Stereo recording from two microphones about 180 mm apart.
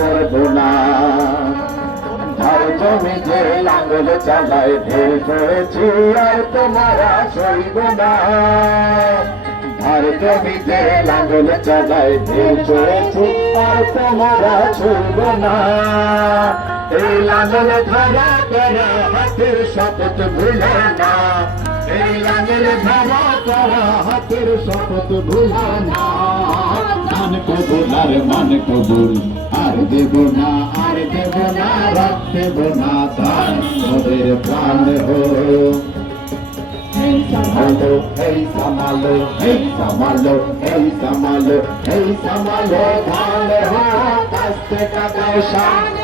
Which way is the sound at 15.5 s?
10° left (ahead or behind).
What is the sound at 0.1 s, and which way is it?
Music, 55° left (ahead or behind).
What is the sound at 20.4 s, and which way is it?
Speech, 60° right (ahead or behind).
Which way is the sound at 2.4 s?
60° left (ahead or behind).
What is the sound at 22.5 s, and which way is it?
Music, 75° right (ahead or behind).